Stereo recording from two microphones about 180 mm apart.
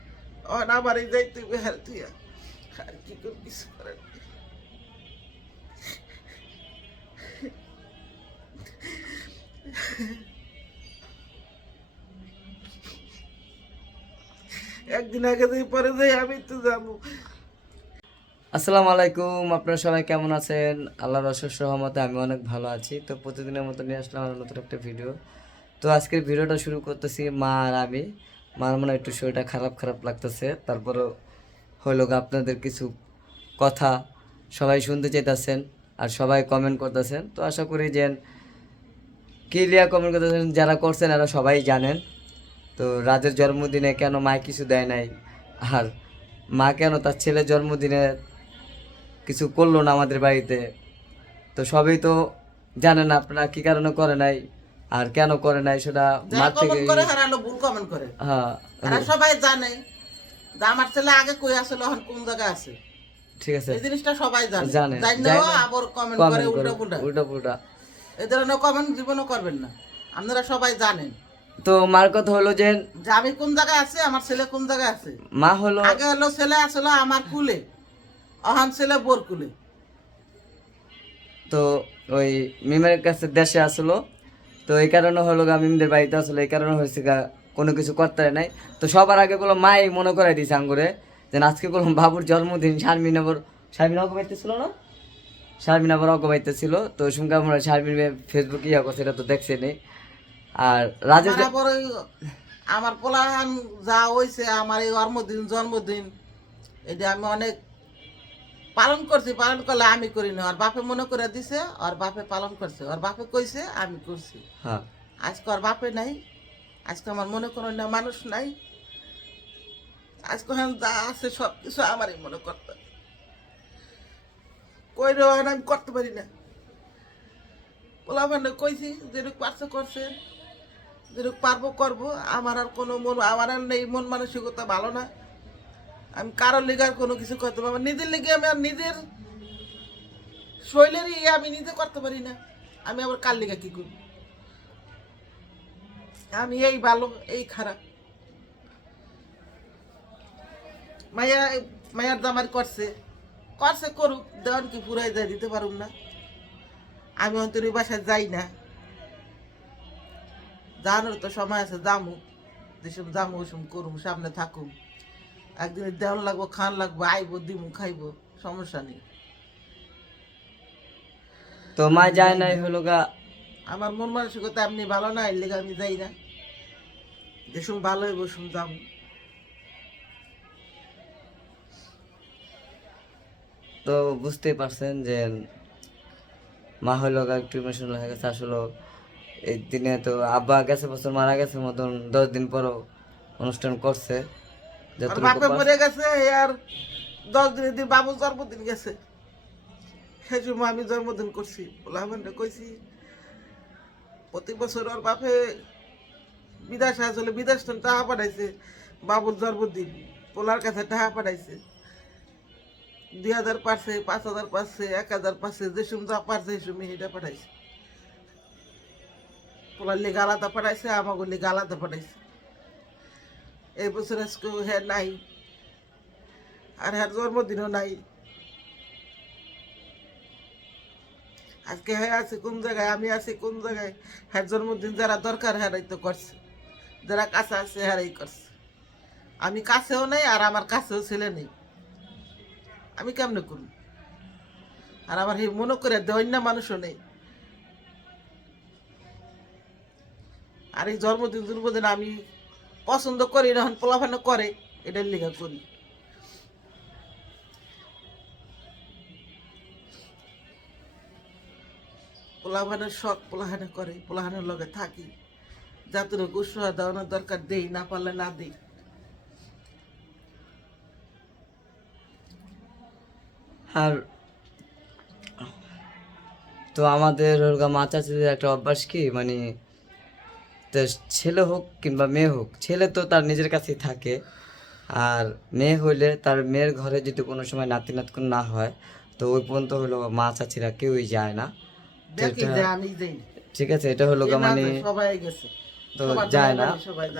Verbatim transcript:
আমারই যাইতে বেহাল তুই আর কি করে কিছু করেন। একদিন আগে দিয়ে পরে যাই আমি তো যাবো। আসসালামু আলাইকুম, আপনারা সবাই কেমন আছেন? আল্লাহর অশেষ রহমতে আমি অনেক ভালো আছি। তো প্রতিদিনের মতো নিয়ে আসলাম আমার নতুন একটা ভিডিও। তো আজকের ভিডিওটা শুরু করতেছি মা আর আমি। মার মনে একটু শরীরটা খারাপ খারাপ লাগতেছে, তারপরও হইল আপনাদের কিছু কথা সবাই শুনতে চাইতেছেন আর সবাই কমেন্ট করতেছেন। তো আশা করি যে ক্লিয়ার কমেন্ট করতেছেন, যারা করছেন এরা সবাই জানেন। তো রাজের জন্মদিনে কেন মা কিছু দেয় নাই, আর মা কেন তার ছেলের জন্মদিনে কিছু করলো না আমাদের বাড়িতে, তো সবই তো জানেন আপনারা কি কারণে করে নাই আর কেন করে নাই সেটা মার থেকে করে হারালো ভুল কমেন্ট করে। হ্যাঁ, আর সবাই জানে যে আমার ছেলে আগে কই আসলে এখন কোন জায়গায় আছে। ঠিক আছে, এই জিনিসটা সবাই জানে জানে জানো, আবার কমেন্ট করে উল্টা পুল্টা উল্টা পুল্টা এই ধরনের কমেন্ট জীবনও করবেন না, আপনারা সবাই জানেন। তো মার কথা হলো যে আমি কোন জায়গায় আছি, আমার ছেলে কোন জায়গায় আছে। মা হলো আগে হলো ছেলে আসলে আমার কুলে, এখন ছেলে বোর কুলে। তো ওই মিমের কাছে দেশে আসলো, তো এই কারণে হলো গা মিমদের বাড়িতে আসলে এই কারণে হয়েছে গা কোনো কিছু করতে নাই। তো সবার আগে কোনো মাই মনে করাই দিয়েছে আঙ্গুরে যে আজকে কোনো বাবুর জন্মদিন। শারমিন আবার শারমিন অগ বাইতেছিল না, শারমিন আবার অগ বাইতেছিল। তো শুনকে আমরা শারমিন ফেসবুকে ইয়া করছে, এটা তো দেখছে নেই। আর রাজের আমার পোলাহান যা হয়েছে, আমার এই জন্মদিন জন্মদিন এটা আমি অনেক পালন করছি, পালন করলে আমি করি না। আর বাপে মনে করে দিছে, আর বাপে পালন করছে, আর বাপে কইছে আমি করছি। হ্যাঁ, আজকে আর বাপে নাই, আজকে আমার মনে করো না মানুষ নাই, আজকে যা আছে সব কিছু আমারই মনে করতে কই রে আমি করতে পারি না। পোলা মানে কইছি যেরূপ পারছে করছে, যেরূপ পারবো করবো। আমার আর কোনো মন আমার আর নেই মন মানসিকতা ভালো না, আমি কারোর লিগে আর কোনো কিছু করতে পারবো। নিজের লিগে আমি আর নিজের শৈলেরই আমি নিজে করতে পারি না, আমি আবার কার লিগে কি করবো? আমি এই ভালো এই খারাপ। মায়া মায়ার দামার করছে করছে করুক, দেওয়ান কি পুরাই যায় দিতে পারুম না। আমি অন্তর বাসায় যাই না, জানোর তো সময় আছে, যামু যেসব যামু ওসম করুম, সামনে থাকুম। একদিন দেওয়ান লাগবো, খান লাগবো, আইবো দিমু খাইবো, সমস্যা নেই। তো মা যায় নাই হলো গা আমার মন মানসিকতা এমনি ভালো না, এর লেগে আমি যাই না। যেসম ভালো হইব ওসম যামু। তো বুঝতেই পারছেন যে মা হলো গা একটু ইমোশনাল হয়ে গেছে। আসলে এই দিনে তো আব্বা গেছে বছর মারা গেছে মতন দশ দিন পরও অনুষ্ঠান করছে। বাপে মরে গেছে আর দশ দিনের দিন বাবুর জন্মদিন গেছে, সেই সময় আমি জন্মদিন করছি। বলে কইছি প্রতি বছর ওর বাপে বিদেশ আসলে বিদেশ টাকা পাঠাইছে, বাবুর জন্মদিন পোলার কাছে টাকা পাঠাইছে। দুই হাজার পারছে, পাঁচ হাজার পারছে, এক হাজার পারছে, যে সময় যা পারছে সেই সময় এটা পাঠাইছে। পোলার লিগে আলাদা পাঠাইছে, আমাকে লিগে আলাদা পাঠাইছে। এই বছর আজকে হ্যাঁ নাই, আর হ্যাঁ জন্মদিনও নাই। আজকে হ্যাঁ আছে কোন জায়গায়, আমি আছি কোন জায়গায়। হ্যাঁ জন্মদিন যারা দরকার হ্যারাই তো করছে, যারা কাছে আছে হ্যারাই করছে। আমি কাছেও নেই আর আমার কাছেও ছেলে নেই, আমি কেমনে করব? আর আমার এই মনে করে দৈন্য মানুষও নেই। আর এই জন্মদিন জন্মদিন আমি পছন্দ করি না, পোলাফানো করে এটার লেখা করি। পোলাফানের শখ পোলাহানে করে, পোলাহানের লগে থাকি, যতটুকু উৎসাহ দেওয়ানোর দরকার দেই, না পারলে না দিই। আর তো আমাদের মা চাচিদের একটা অভ্যাস কি, মানে ছেলে হোক কিংবা মেয়ে হোক, ছেলে তো তার নিজের কাছেই থাকে, আর মেয়ে হইলে তার মেয়ের ঘরে যদি কোনো সময় নাতি নাতকুন না হয় তো ওই পর্যন্ত হলো মা চাচিরা কেউই যায় না। ঠিক আছে, এটা হলো মানে তো যায় না।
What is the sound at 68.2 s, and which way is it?
A woman's voice, 20° left (ahead or behind).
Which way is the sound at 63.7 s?
25° left (ahead or behind).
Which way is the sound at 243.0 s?
20° left (ahead or behind).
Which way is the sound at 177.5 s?
20° left (ahead or behind).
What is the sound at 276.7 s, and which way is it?
Speech, centre (ahead or behind).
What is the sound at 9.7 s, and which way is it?
A man's voice, 20° left (ahead or behind).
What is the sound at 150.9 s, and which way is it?
A man's voice, 25° left (ahead or behind).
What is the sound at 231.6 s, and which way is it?
Speech, 20° left (ahead or behind).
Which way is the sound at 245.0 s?
20° left (ahead or behind).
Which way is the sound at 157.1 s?
20° left (ahead or behind).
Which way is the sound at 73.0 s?
20° left (ahead or behind).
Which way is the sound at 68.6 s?
20° left (ahead or behind).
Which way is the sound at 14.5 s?
20° left (ahead or behind).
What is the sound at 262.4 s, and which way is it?
Speech, 20° left (ahead or behind).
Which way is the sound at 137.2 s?
25° left (ahead or behind).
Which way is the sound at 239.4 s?
20° left (ahead or behind).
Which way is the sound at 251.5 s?
20° left (ahead or behind).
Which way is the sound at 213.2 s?
20° left (ahead or behind).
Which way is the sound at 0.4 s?
20° left (ahead or behind).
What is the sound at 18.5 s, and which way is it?
Speech, centre (ahead or behind).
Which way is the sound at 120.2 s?
20° left (ahead or behind).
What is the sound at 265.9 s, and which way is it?
Speech, 20° left (ahead or behind).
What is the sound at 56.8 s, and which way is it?
A woman's voice, 25° left (ahead or behind).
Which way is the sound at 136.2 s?
25° left (ahead or behind).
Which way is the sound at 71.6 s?
10° right (ahead or behind).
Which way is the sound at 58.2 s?
5° right (ahead or behind).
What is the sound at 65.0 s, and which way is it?
A woman's voice, 25° left (ahead or behind).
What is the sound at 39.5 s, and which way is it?
Speech, 5° right (ahead or behind).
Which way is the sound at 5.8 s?
20° left (ahead or behind).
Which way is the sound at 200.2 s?
20° left (ahead or behind).